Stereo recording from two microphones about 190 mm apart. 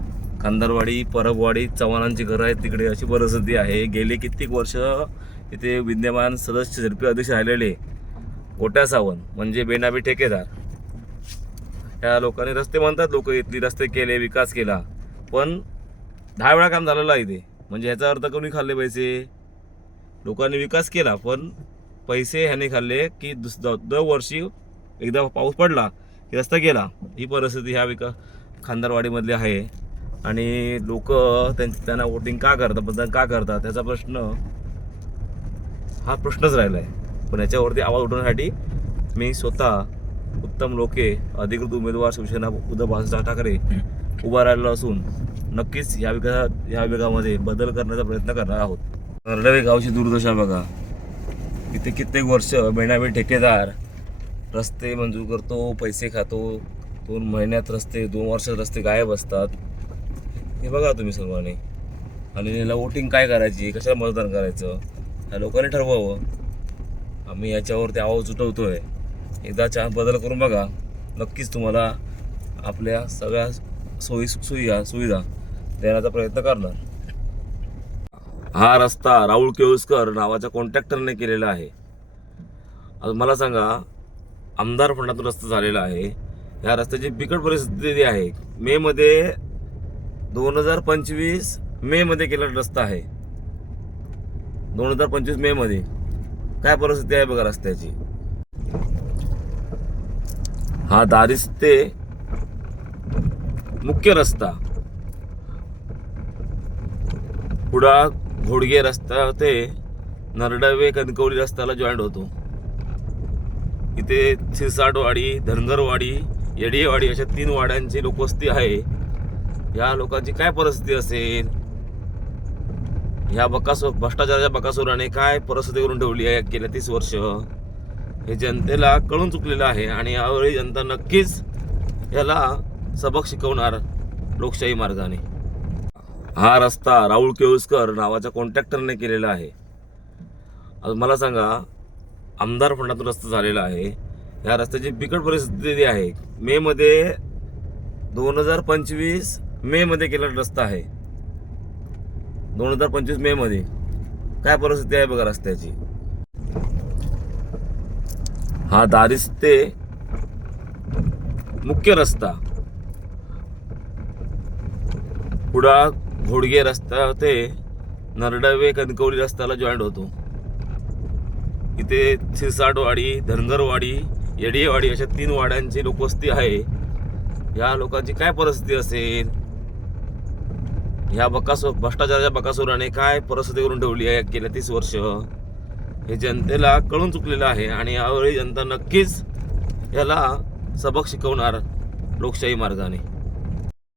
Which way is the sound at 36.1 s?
25° left (ahead or behind).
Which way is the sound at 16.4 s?
15° left (ahead or behind).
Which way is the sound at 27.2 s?
35° left (ahead or behind).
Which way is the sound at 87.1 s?
5° left (ahead or behind).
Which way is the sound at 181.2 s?
25° left (ahead or behind).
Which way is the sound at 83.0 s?
Centre (ahead or behind).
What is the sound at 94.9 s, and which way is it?
Speech, 60° right (ahead or behind).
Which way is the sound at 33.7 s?
30° left (ahead or behind).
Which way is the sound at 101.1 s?
25° left (ahead or behind).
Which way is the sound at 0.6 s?
Centre (ahead or behind).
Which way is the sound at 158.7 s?
25° left (ahead or behind).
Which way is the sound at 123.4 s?
25° left (ahead or behind).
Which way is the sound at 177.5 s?
30° left (ahead or behind).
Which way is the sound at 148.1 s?
20° left (ahead or behind).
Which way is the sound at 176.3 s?
Centre (ahead or behind).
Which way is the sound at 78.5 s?
5° left (ahead or behind).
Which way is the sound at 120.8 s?
Centre (ahead or behind).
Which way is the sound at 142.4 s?
5° left (ahead or behind).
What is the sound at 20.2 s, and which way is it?
Speech, 35° left (ahead or behind).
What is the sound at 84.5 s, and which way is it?
Speech, 5° left (ahead or behind).